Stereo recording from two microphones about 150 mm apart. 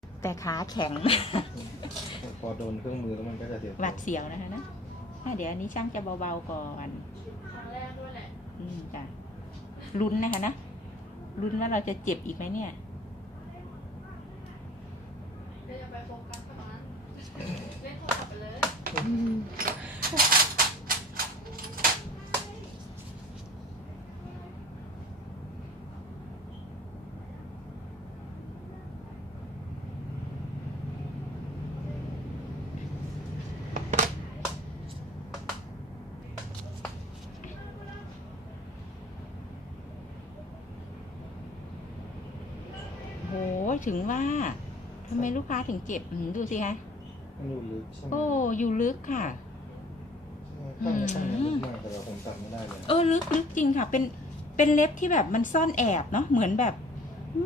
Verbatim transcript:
แต่ขาแข็งพอโดนเครื่องมือแล้วมันก็จะเสียวหวัดเสียวนะคะนะเดี๋ยวอันนี้ช่างจะเบาๆก่อนครั้งแรกด้วยแหละอืมจ้ะลุ้นนะคะนะลุ้นว่าเราจะเจ็บอีกไหมเนี่ยจะไปโฟกัสกับมันเล่นโทรศัพท์ไปเลยโอ้ถึงว่าทำไมลูกค้าถึงเจ็บดูสิคะอยู่ลึกใช่ไหมโอ้อยู่ลึกค่ะข้างนี้ข้างนี้ลึกมากแต่เราคงจำไม่ได้เลยเออลึกลึกจริงค่ะเป็นเป็นเล็บที่แบบมันซ่อนแอบเนาะเหมือนแบบ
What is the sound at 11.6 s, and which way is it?
A woman's voice, 60° left (ahead or behind).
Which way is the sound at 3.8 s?
55° left (ahead or behind).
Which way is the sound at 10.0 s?
60° left (ahead or behind).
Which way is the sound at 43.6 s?
60° left (ahead or behind).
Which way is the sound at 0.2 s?
20° left (ahead or behind).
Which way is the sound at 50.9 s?
60° left (ahead or behind).